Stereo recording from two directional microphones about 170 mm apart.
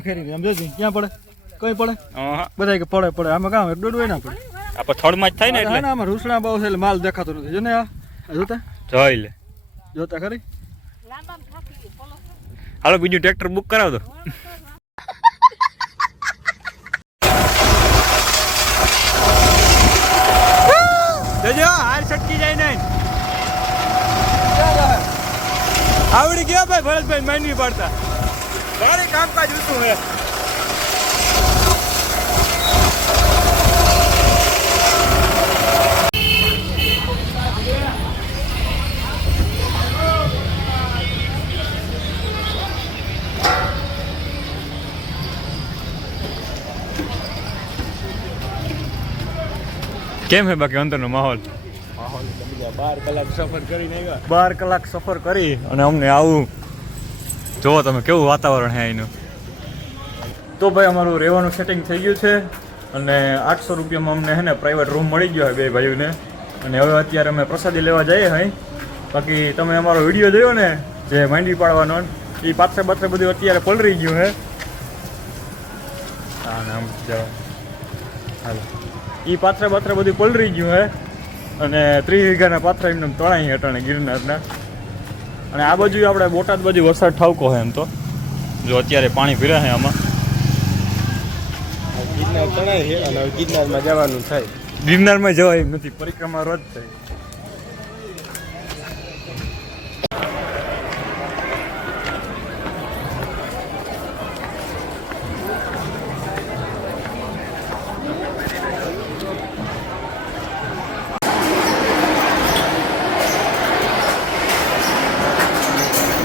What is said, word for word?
ખેરી એમ જોજો ક્યાં પડે કઈ પડે બધા કે પડે પડે આમાં કામ એક દોડવાય ના પડે આપણે થડમાં જ થાય ને એટલે આમાં રૂસણા બહુ છે એટલે માલ દેખાતો નથી જો ને આ જોતા જોઈ લે જોતા ખરી હાલો બીજું ટ્રેક્ટર બુક કરાવ દો જોજો હાર છટકી જાય નહીં આવડી ગયા ભાઈ ભરતભાઈ માનવી પડતા ભારે કામકાજ હતું હે કેમ હે બાકી અંદરનો માહોલ માહોલ બાર કલાક સફર કરીને આવ્યા બાર કલાક સફર કરી અને અમને આવું જોવો તમે કેવું વાતાવરણ હે એનું તો ભાઈ અમારું રહેવાનું સેટિંગ થઈ ગયું છે અને આઠસો રૂપિયામાં અમને હે ને પ્રાઇવેટ રૂમ મળી ગયો છે બે ભાઈઓને અને હવે અત્યારે અમે પ્રસાદી લેવા જઈએ અહીં બાકી તમે અમારો વિડીયો જોયો ને જે માંડવી પાડવાનો એ પાછળ પાછળ બધું અત્યારે પલરી ગયું હે હા નામ જાઓ હાલો એ પાથરે પાથરે બધું પલરી ગયું હે અને ત્રીસ વીઘાના પાથરા એમને તણાઈ હટાણે ગિરનારના અને આ બાજુ આપણે બોટાદ બાજુ વરસાદ ઠાવકો હોય એમ તો જો અત્યારે પાણી ભર્યા છે આમાં ગિરનાર તણાઈ છે અને ગિરનારમાં જવાનું થાય ગિરનારમાં જવાય એમ નથી પરિક્રમા રોજ થાય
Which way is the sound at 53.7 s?
40° left (ahead or behind).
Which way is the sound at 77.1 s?
5° left (ahead or behind).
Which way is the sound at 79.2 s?
30° left (ahead or behind).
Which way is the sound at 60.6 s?
25° left (ahead or behind).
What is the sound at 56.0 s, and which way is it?
Speech, 10° left (ahead or behind).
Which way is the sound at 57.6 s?
5° left (ahead or behind).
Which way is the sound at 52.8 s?
50° right (ahead or behind).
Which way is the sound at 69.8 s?
15° left (ahead or behind).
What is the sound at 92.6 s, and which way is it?
Speech, 45° right (ahead or behind).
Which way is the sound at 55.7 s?
25° left (ahead or behind).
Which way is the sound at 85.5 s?
25° left (ahead or behind).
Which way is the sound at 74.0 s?
5° left (ahead or behind).